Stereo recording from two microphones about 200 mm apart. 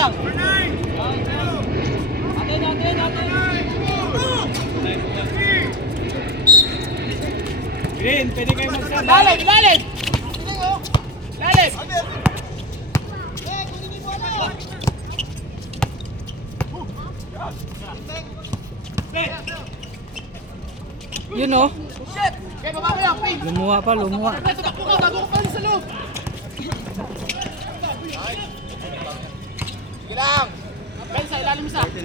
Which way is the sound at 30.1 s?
20° right (ahead or behind).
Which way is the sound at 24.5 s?
55° right (ahead or behind).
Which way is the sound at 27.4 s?
55° right (ahead or behind).